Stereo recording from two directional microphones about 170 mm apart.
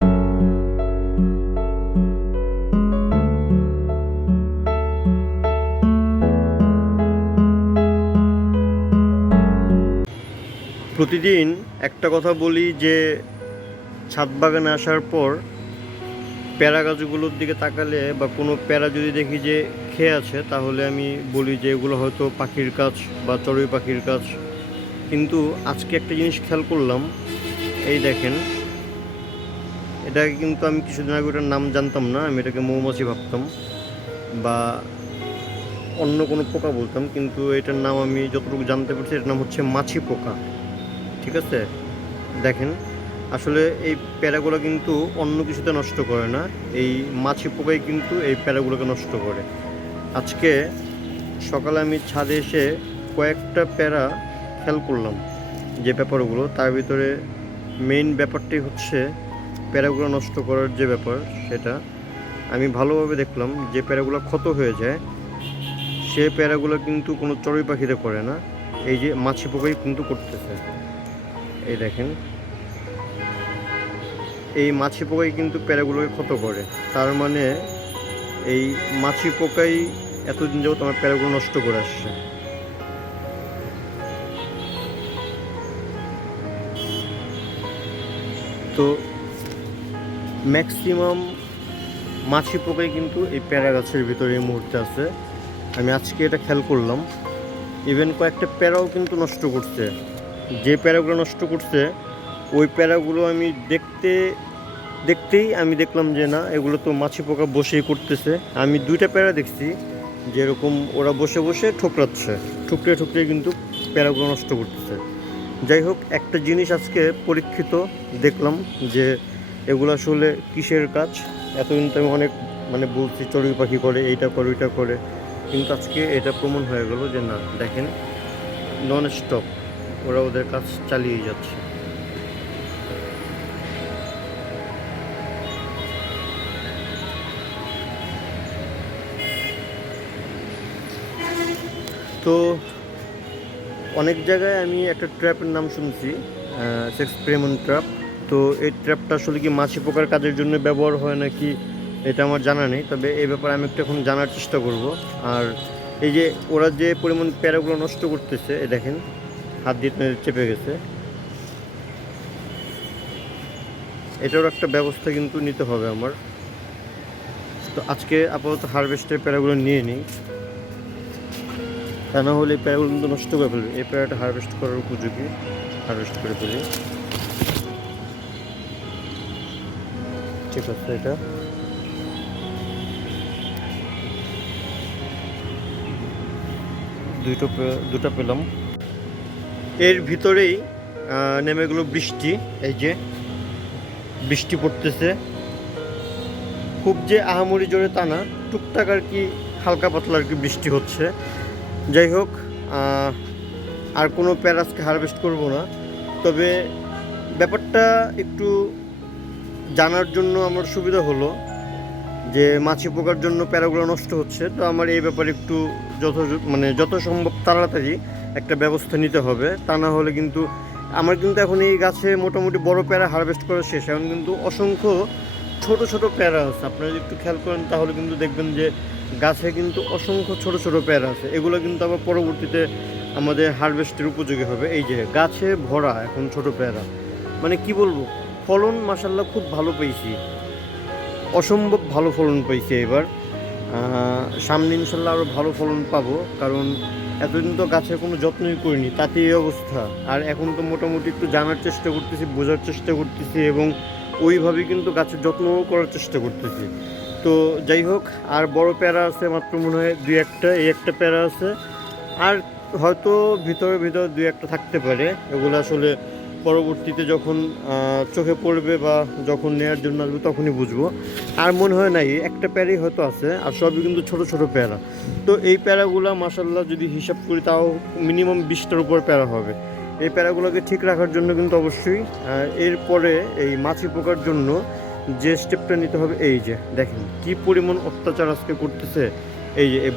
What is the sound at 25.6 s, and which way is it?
Speech, 10° left (ahead or behind).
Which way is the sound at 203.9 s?
20° left (ahead or behind).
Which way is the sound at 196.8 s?
Centre (ahead or behind).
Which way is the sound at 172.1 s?
20° left (ahead or behind).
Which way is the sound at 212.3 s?
20° left (ahead or behind).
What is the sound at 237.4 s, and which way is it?
Speech, 10° left (ahead or behind).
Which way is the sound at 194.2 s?
5° left (ahead or behind).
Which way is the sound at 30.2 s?
Centre (ahead or behind).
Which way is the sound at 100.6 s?
10° left (ahead or behind).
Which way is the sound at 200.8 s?
10° left (ahead or behind).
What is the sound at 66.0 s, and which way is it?
Speech, 5° left (ahead or behind).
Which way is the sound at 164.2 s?
5° left (ahead or behind).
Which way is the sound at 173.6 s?
10° left (ahead or behind).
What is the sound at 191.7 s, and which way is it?
Speech, 5° right (ahead or behind).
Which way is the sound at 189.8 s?
5° left (ahead or behind).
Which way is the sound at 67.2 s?
Centre (ahead or behind).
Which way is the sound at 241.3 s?
10° left (ahead or behind).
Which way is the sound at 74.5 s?
Centre (ahead or behind).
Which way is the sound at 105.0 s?
15° left (ahead or behind).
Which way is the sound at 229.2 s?
10° left (ahead or behind).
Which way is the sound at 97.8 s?
25° left (ahead or behind).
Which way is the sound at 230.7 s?
5° left (ahead or behind).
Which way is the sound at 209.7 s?
20° left (ahead or behind).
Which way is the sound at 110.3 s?
20° left (ahead or behind).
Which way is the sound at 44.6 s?
Centre (ahead or behind).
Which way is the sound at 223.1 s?
15° left (ahead or behind).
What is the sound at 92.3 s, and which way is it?
A man's voice, 5° left (ahead or behind).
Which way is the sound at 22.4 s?
15° left (ahead or behind).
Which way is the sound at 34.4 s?
Centre (ahead or behind).